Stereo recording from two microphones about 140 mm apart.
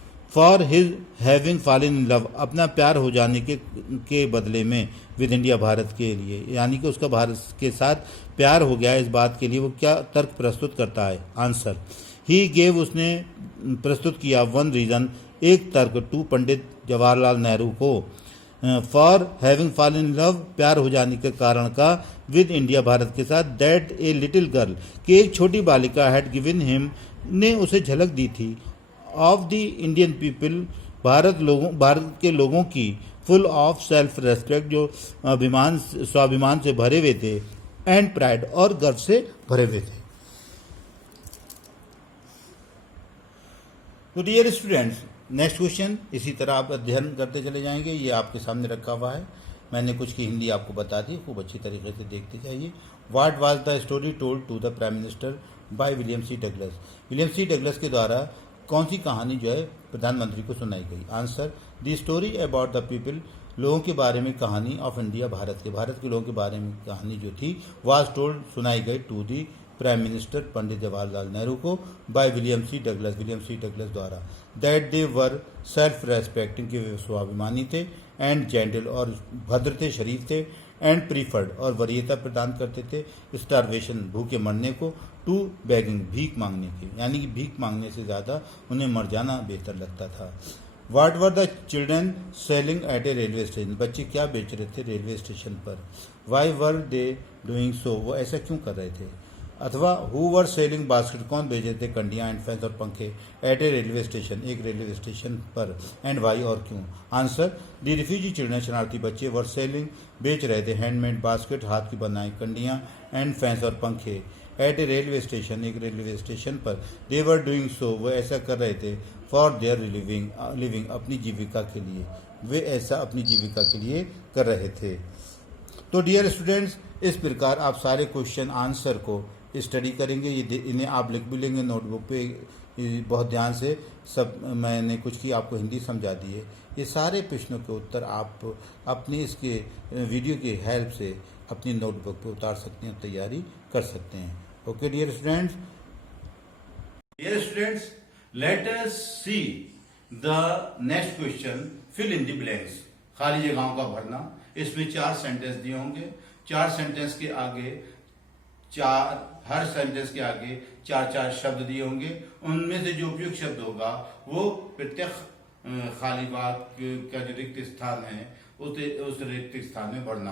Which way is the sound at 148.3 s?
10° left (ahead or behind).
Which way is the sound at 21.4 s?
40° left (ahead or behind).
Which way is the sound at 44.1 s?
50° left (ahead or behind).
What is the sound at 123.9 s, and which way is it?
A man's voice, 40° left (ahead or behind).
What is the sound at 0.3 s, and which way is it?
A man's voice, 45° left (ahead or behind).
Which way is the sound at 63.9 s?
40° left (ahead or behind).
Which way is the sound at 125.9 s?
45° left (ahead or behind).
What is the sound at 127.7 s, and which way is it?
A man's voice, 40° left (ahead or behind).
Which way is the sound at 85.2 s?
45° left (ahead or behind).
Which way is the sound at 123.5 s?
25° left (ahead or behind).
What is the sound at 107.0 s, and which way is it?
A man's voice, 45° left (ahead or behind).